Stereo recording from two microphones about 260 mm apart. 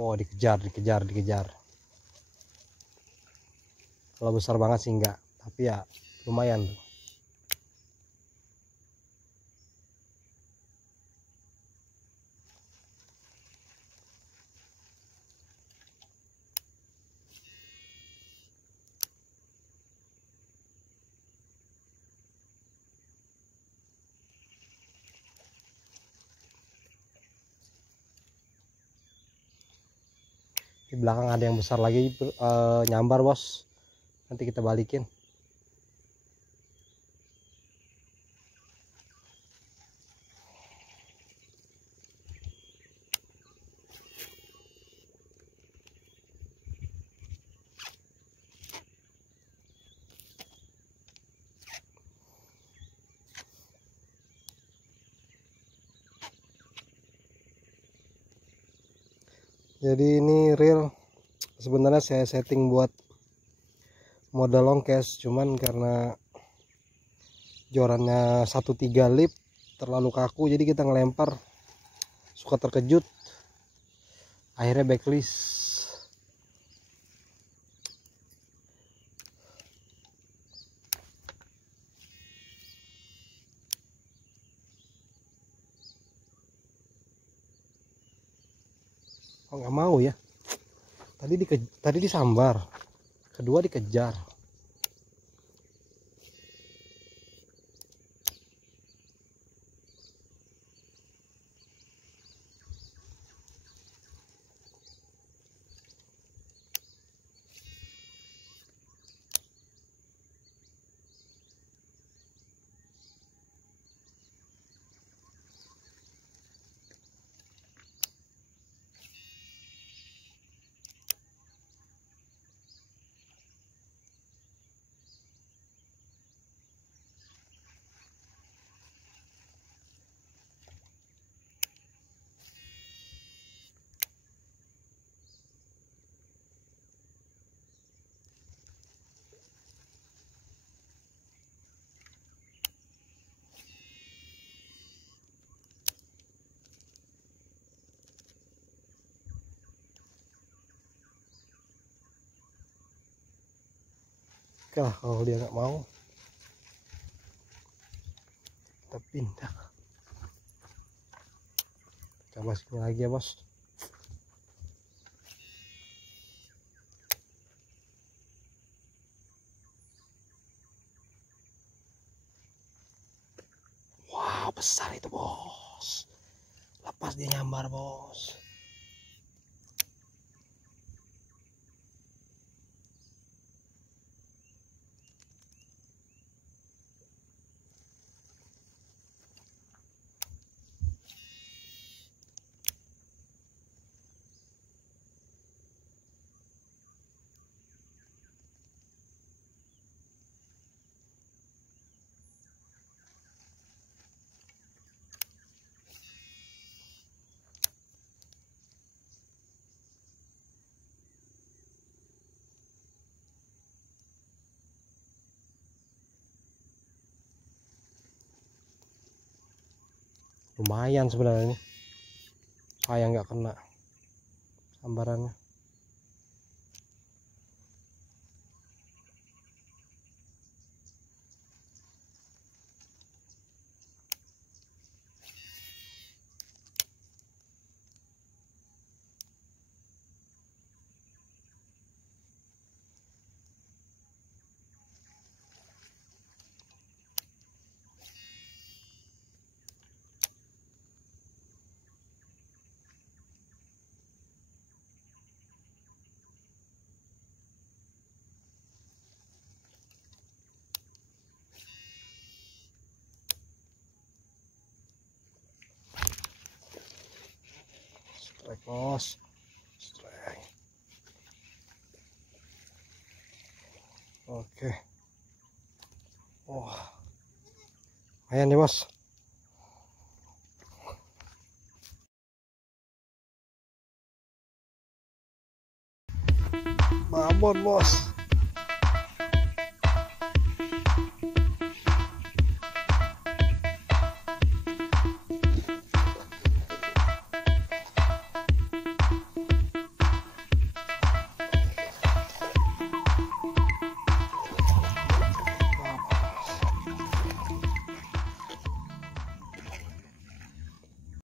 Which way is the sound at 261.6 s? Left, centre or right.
Centre.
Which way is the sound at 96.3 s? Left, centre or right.
Centre.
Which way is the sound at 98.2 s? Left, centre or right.
Centre.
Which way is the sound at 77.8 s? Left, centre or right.
Centre.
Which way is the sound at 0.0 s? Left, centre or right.
Centre.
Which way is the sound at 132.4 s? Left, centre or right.
Centre.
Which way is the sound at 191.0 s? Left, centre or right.
Centre.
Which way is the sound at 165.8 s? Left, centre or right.
Centre.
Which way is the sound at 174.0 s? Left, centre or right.
Centre.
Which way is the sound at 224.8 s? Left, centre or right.
Centre.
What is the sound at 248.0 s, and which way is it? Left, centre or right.
Livestock, centre.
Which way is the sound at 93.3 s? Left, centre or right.
Centre.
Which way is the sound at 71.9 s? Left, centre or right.
Centre.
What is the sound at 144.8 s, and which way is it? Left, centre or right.
Music, centre.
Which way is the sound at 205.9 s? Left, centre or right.
Centre.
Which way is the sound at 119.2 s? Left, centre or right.
Centre.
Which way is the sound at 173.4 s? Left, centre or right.
Centre.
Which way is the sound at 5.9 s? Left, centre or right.
Centre.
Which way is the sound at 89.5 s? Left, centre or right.
Centre.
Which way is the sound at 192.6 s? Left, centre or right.
Centre.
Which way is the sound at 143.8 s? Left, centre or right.
Centre.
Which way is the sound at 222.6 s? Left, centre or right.
Centre.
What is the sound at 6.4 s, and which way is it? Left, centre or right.
Hum, centre.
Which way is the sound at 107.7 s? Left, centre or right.
Centre.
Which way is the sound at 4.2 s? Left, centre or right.
Centre.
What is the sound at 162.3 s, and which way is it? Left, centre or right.
Speech, centre.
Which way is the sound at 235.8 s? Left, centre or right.
Centre.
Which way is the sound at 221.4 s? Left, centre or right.
Centre.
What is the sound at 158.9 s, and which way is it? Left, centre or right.
Speech, centre.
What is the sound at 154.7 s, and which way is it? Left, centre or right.
Speech, centre.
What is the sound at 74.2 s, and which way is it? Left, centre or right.
Owl, centre.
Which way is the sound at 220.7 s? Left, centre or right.
Centre.